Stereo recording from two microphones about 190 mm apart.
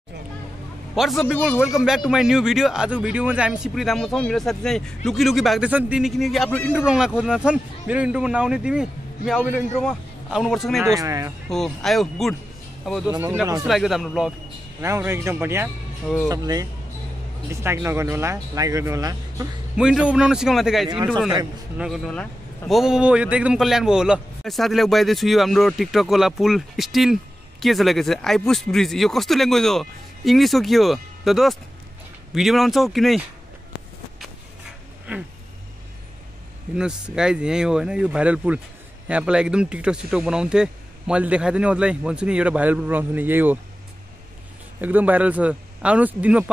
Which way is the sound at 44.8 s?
10° right (ahead or behind).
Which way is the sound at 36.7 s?
5° right (ahead or behind).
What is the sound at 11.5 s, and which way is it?
Speech, centre (ahead or behind).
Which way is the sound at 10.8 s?
15° right (ahead or behind).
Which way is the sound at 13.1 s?
15° right (ahead or behind).